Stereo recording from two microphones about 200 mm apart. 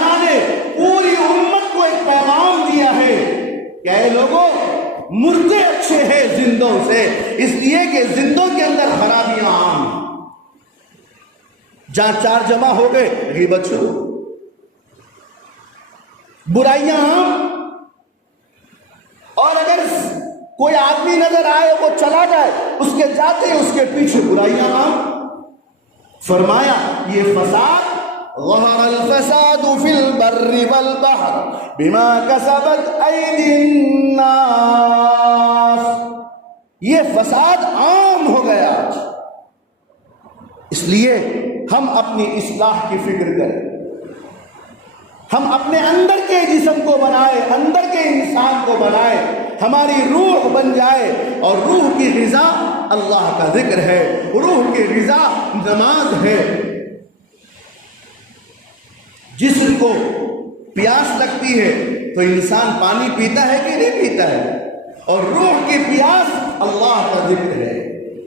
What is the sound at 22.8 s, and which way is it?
A man's voice, 40° right (ahead or behind).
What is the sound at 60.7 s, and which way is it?
Music, 45° right (ahead or behind).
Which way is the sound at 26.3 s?
35° right (ahead or behind).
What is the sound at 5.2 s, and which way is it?
Speech, 35° right (ahead or behind).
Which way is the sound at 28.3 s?
40° right (ahead or behind).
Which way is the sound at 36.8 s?
40° right (ahead or behind).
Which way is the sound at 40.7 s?
45° right (ahead or behind).